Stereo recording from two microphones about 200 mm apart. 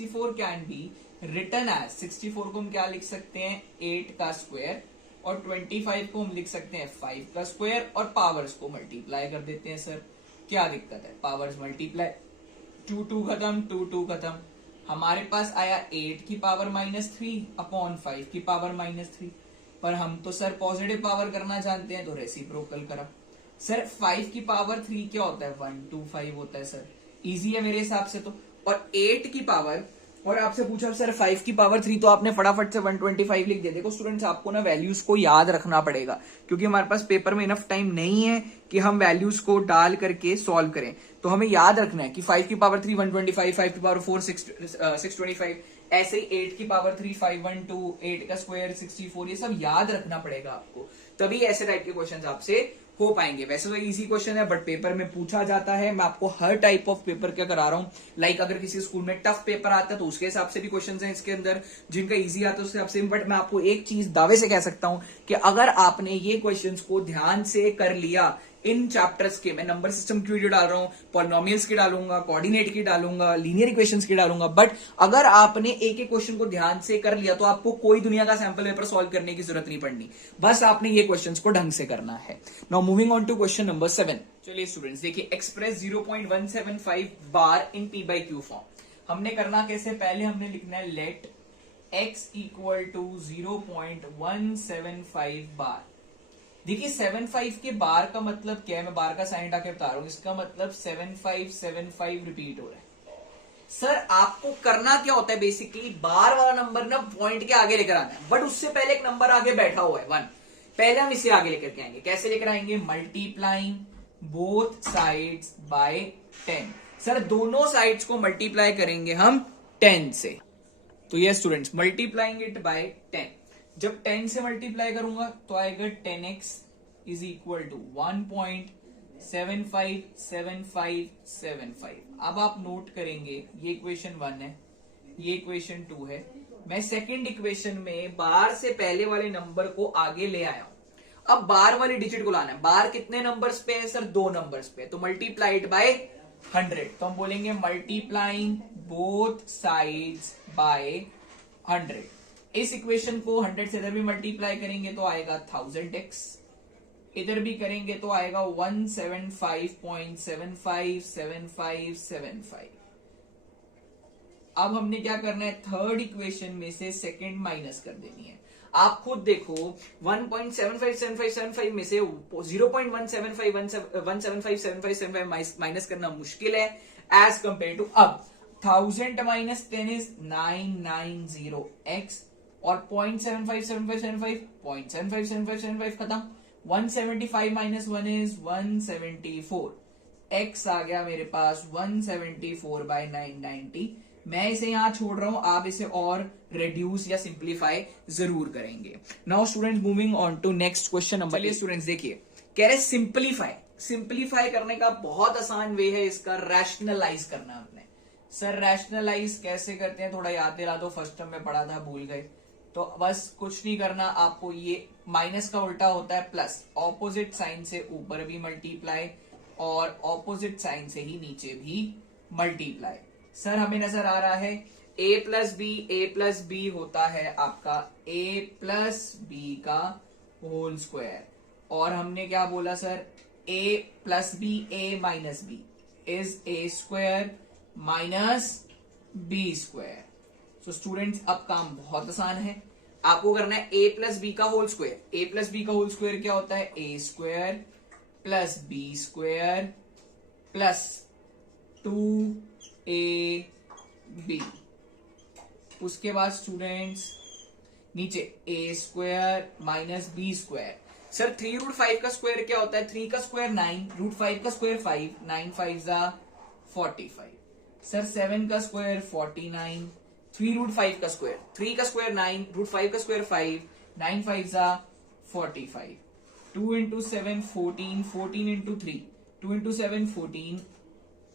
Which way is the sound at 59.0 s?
60° left (ahead or behind).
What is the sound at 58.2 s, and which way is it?
Speech, 45° left (ahead or behind).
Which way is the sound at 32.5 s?
15° right (ahead or behind).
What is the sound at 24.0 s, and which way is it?
Speech, 25° left (ahead or behind).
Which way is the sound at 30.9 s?
35° left (ahead or behind).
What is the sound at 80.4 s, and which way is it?
Speech, 45° left (ahead or behind).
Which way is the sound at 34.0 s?
35° right (ahead or behind).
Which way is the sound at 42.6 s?
Centre (ahead or behind).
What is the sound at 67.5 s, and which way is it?
Speech, 55° left (ahead or behind).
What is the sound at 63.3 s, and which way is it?
Speech, 35° left (ahead or behind).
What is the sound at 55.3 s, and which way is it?
Speech, 35° left (ahead or behind).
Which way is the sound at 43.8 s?
50° left (ahead or behind).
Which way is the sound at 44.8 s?
60° left (ahead or behind).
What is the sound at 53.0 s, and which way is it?
Speech, 55° left (ahead or behind).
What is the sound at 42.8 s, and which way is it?
Speech, 20° left (ahead or behind).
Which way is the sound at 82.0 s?
20° left (ahead or behind).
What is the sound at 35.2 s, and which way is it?
A man's voice, 20° right (ahead or behind).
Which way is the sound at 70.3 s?
60° left (ahead or behind).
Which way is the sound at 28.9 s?
55° left (ahead or behind).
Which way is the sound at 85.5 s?
65° left (ahead or behind).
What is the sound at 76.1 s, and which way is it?
Speech, 50° left (ahead or behind).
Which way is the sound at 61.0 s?
55° left (ahead or behind).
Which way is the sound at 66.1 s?
35° left (ahead or behind).